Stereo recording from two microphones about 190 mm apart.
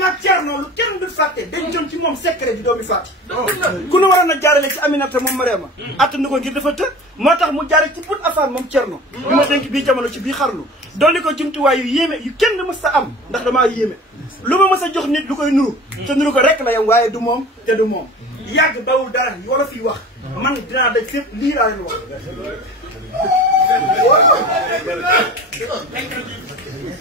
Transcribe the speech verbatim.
Thierno lu kenn du fàtte dañ jëm ci moom secret bi doomi fàtte ku nu waroon a jaarale ci Aminata moom Mariama attanu ko ngir dafa të moo tax mu jaare ci bun affaire moom Thierno bi ma dénk bii jamono ci bii xarlu dolli ko jumtuwaay yu yéeme yu kenn mës sa am ndax damaa yéeme lu ma mës a jox nit lu koy nuru te nuru ko rek la yam waaye du moom te du moom yàgg bawul dara wala fi wax man dinaa daj fépp lii laa leen wax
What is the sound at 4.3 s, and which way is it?
A man's voice, 15° left (ahead or behind).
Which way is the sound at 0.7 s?
65° left (ahead or behind).